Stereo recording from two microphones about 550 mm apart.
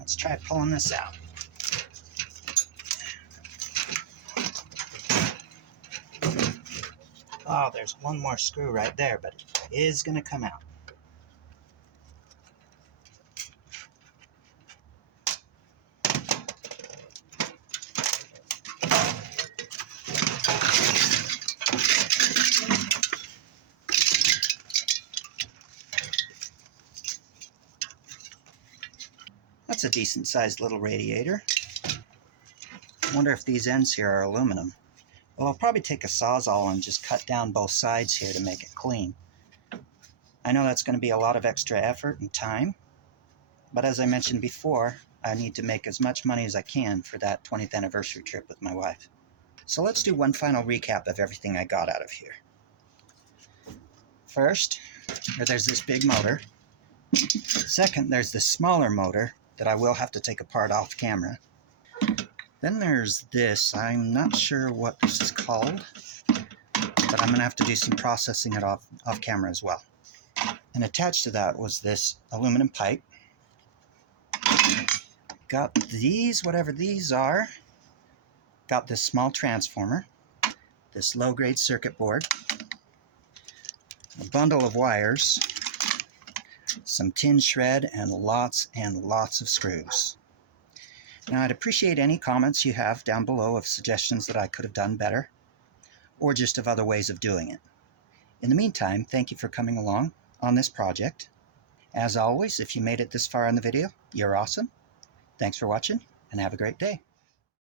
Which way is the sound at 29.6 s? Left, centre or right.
Left.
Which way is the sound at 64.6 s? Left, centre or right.
Left.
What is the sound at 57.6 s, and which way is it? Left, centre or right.
Speech, left.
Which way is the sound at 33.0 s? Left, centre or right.
Left.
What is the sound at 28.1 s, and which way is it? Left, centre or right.
Tick-tock, left.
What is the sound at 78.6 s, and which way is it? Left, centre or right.
Speech, left.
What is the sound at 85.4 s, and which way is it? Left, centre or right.
Typing, left.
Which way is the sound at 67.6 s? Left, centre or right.
Left.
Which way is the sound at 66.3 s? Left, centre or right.
Left.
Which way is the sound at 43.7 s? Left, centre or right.
Left.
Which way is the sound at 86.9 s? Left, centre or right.
Left.